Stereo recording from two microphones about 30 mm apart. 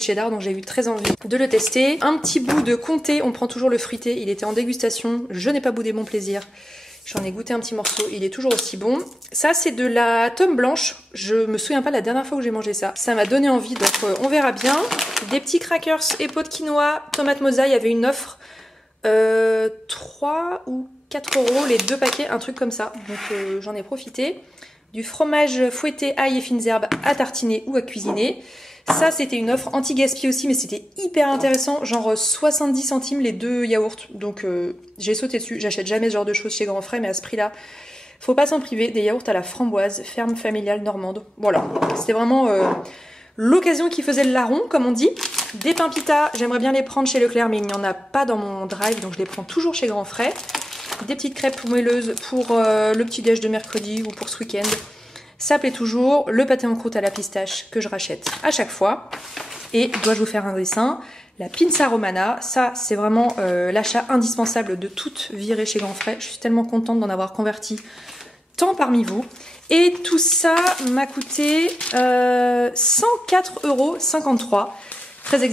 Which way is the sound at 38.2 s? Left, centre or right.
Left.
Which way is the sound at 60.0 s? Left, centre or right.
Centre.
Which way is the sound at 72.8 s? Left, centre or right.
Centre.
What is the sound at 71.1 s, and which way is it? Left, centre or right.
Speech, left.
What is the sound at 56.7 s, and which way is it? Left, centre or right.
Speech, centre.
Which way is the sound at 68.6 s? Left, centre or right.
Centre.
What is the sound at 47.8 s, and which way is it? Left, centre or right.
A woman's voice, left.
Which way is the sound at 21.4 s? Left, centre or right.
Centre.